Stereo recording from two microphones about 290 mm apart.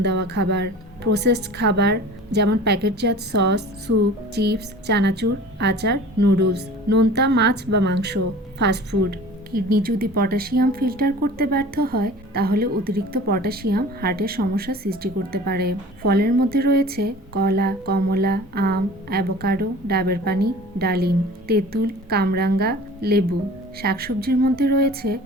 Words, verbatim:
দেওয়া খাবার, প্রসেসড খাবার যেমন প্যাকেটজাত সস, স্যুপ, চিপস, চানাচুর, আচার, নুডলস, নোনতা মাছ বা মাংস, ফাস্টফুড। কিডনি যদি পটাশিয়াম ফিল্টার করতে ব্যর্থ হয় তাহলে অতিরিক্ত পটাশিয়াম হার্টের সমস্যা সৃষ্টি করতে পারে। ফলের মধ্যে রয়েছে কলা, কমলা, আম, অ্যাভোকাডো, ডাবের পানি, ডালিম, তেঁতুল, কামরাঙ্গা, লেবু। শাকসবজির মধ্যে রয়েছে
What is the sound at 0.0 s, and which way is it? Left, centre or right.
A woman's voice, right.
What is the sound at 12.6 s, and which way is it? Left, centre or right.
Speech, right.